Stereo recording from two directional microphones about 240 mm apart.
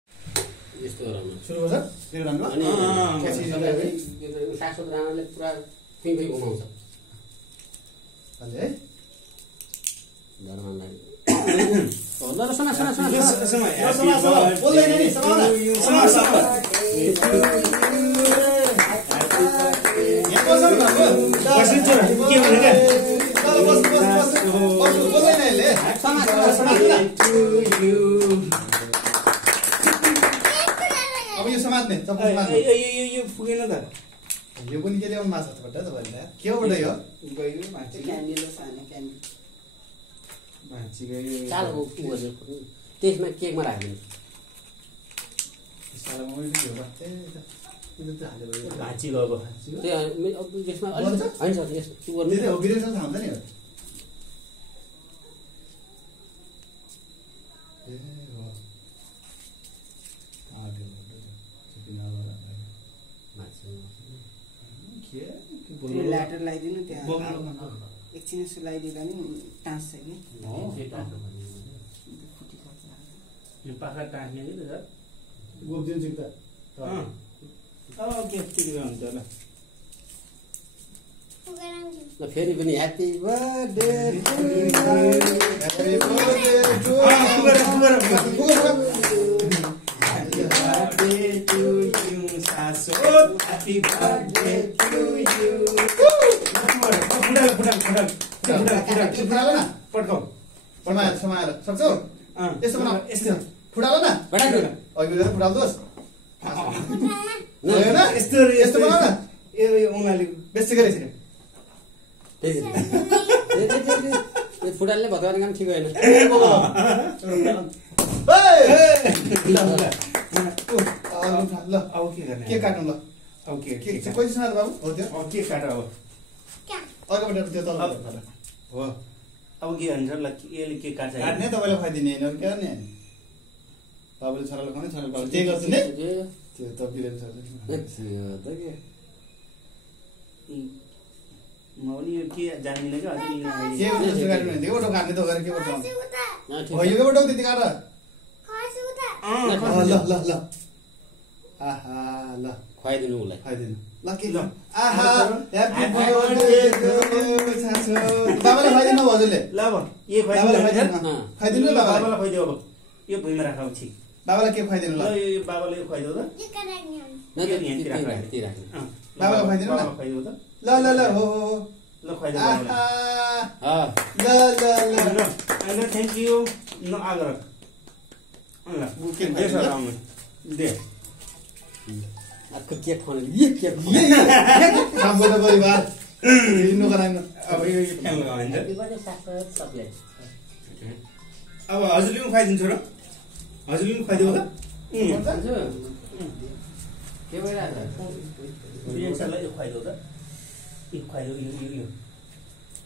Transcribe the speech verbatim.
यस्तो गराउनु सुरु गर्छ यो राम्रो अनि शाश्वत राणाले पुरा पिङकै घुमाउँछ अलि है धर्मलाई ल ल सुना सुना सुना समय बोल्दैन नि समाउन समाउन यहाँ बस्नु भएको बसिन्छ के भने के ल बस बस बस बोल्दैन अहिले समा समा अब यो समात्ने चप्पल समात्ने यो यो यो पुगेन त यो पनि के ल्याउनु माछा छ बट्टा तपाईहरुले के हो बट्टा यो गयो माछा क्यान्डीले सानो क्यान्डी माछी गयो चाल हो पुगेछ त्यसमा केकमा राख्दिनु सारा मैले दियो बा ए यो त हाले भयो भाची गयो त्यो अब त्यसमा अलि हैन सर यस के गर्नु त्यो बिरेछ थाम्दा नि हो ए हो आदि त्यो ल्याटर लगाइदिनु त्यहाँ एकछिन सुलाइदिँदा नि टाँस्छ कि यो पाखा टाँस्ने नि त सर गोप्दिन्छु त ओके ठिक हुन्छ ल ल फेरि पनि happy birthday to you happy birthday to Happy birthday to you, Sasot. Happy birthday to you. Pudal, pudal, pudal. Pudal, pudal. Pudal na. Padko. Samaya, samaya. Sakso. Ah. Yes, mana? Yes. Pudal na. Bada na. Oh, you got pudal dos. No, na. Yes, yes, mana na. Ye, ye, ungali. Best gare sire. Yes. Ye, ye, ye. Ye pudal le batwa काम ठीक है ना. Hey! ल ल अब के गर्ने के काट्नु ल अब के के चाहिँ कति सानो बाबु हो त्यो अब के काट अब के अगाबाट त्यो तल हो अब के हुन्छ ल यसले के काट्छ काट्ने तपाईले खुवाइदिने हैन के गर्ने बाबुले छोराले खाने छोराले बाबु त्यही गर्छ नि त्यो त बिरेन छ त्यो त के मौली के जान्दिन के अझै के हुन्छ गाड्नु नि एउटा काट्ने त गरे के गर्छ हो यो एउटा त्यति काट ल ल ल आहा ल खुवाइदिनु उलाई खुवाइदिनु ल के ल आहा ह्यापी बर्थडे टु यु सासो बाबाले खुवाइदिनु हजुरले ल अब ये खुवाइदिनु खुवाइदिनु ल बाबाले खुवाइदिनु अब यो भुइँमा राखौ छि बाबाले के खुवाइदिनु ल यो बाबाले खुवाइदिनु त के कराग्ने न त्यो यहाँतिर राख्नु त्यही राख्नु बाबाले खुवाइदिनु ल खुवाइदिनु त ल ल ल हो ल खुवाइदिनु आहा ह ल ल ल ल थ्यांक यू न आग्रह ल के देश आउनु दे आपको केक खाने ये केक ये हाम्रो त परिवार लिनु गराइन अब यो फ्यान लगाइन्छ त्यो पनि सासत सबले अब हजुरले पनि खुवाइदिन्छ र हजुरले पनि खुवाइदियो त हजुर के भइराछ बिरेन सरलाई खुवाइदियो त यो खुवाइदियो यो यो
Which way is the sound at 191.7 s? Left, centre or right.
Right.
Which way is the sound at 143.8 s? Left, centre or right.
Right.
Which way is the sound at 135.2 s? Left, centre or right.
Right.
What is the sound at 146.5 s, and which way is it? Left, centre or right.
A man's voice, right.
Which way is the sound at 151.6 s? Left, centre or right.
Right.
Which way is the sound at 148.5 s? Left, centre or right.
Centre.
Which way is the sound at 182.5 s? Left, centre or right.
Right.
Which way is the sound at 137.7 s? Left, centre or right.
Right.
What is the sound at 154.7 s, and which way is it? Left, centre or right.
A man's voice, right.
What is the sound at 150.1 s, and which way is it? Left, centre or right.
A man's voice, right.